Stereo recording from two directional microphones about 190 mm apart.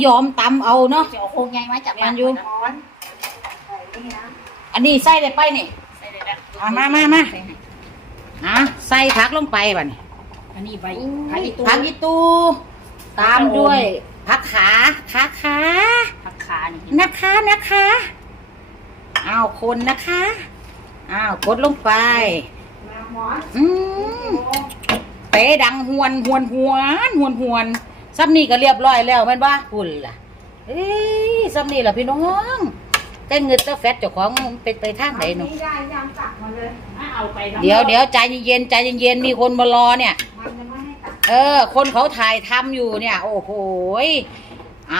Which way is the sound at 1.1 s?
55° left (ahead or behind).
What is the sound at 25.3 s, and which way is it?
A woman's voice, 10° right (ahead or behind).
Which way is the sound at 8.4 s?
5° right (ahead or behind).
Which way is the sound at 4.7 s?
15° right (ahead or behind).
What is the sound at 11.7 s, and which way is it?
A woman's voice, 10° right (ahead or behind).